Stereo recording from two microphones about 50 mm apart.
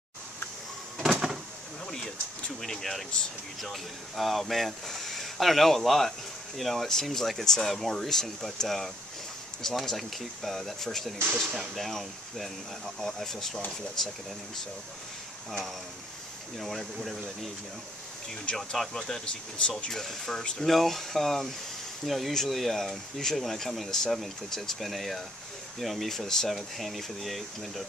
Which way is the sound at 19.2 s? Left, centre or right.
Left.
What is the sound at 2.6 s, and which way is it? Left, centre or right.
Speech, centre.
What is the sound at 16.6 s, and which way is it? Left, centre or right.
Speech, centre.